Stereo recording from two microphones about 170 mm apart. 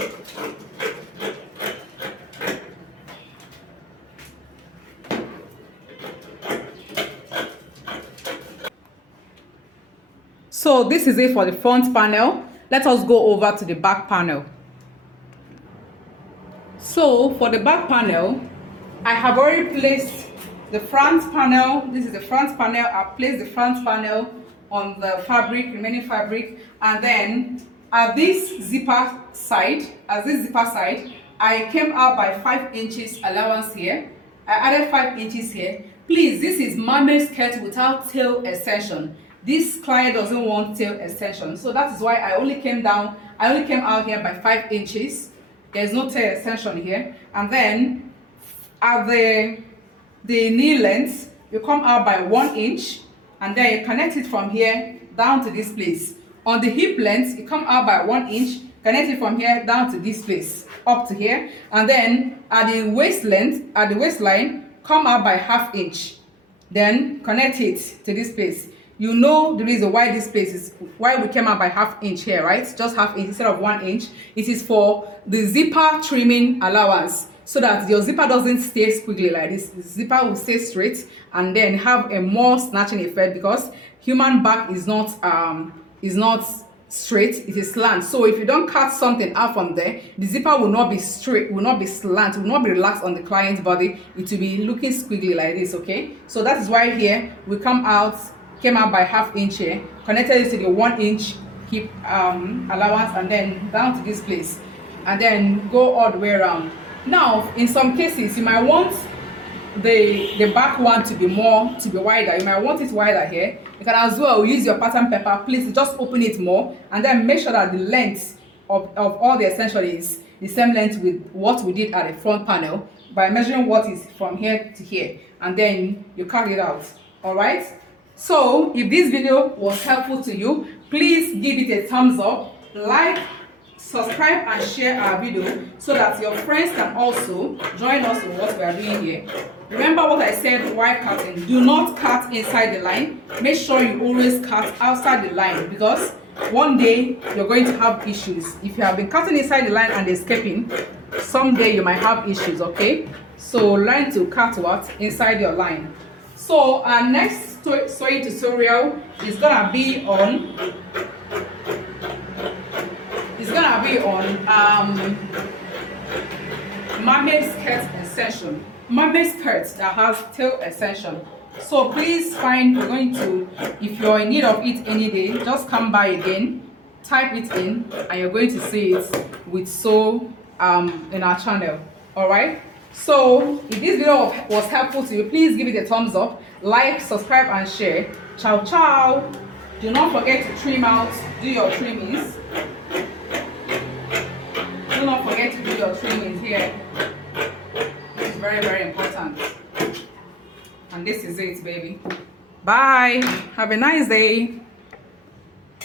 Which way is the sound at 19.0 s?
5° left (ahead or behind).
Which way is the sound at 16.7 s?
30° left (ahead or behind).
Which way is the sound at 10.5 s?
20° left (ahead or behind).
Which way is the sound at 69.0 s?
25° right (ahead or behind).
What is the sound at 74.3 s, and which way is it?
Speech, 35° right (ahead or behind).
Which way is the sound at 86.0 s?
30° right (ahead or behind).